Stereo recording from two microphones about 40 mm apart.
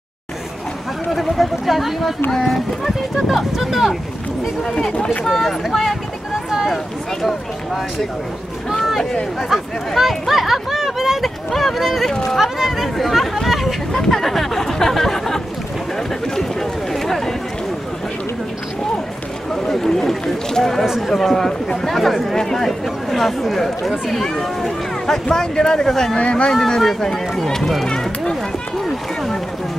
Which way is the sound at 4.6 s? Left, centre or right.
Centre.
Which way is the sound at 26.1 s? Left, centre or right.
Left.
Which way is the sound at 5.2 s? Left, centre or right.
Centre.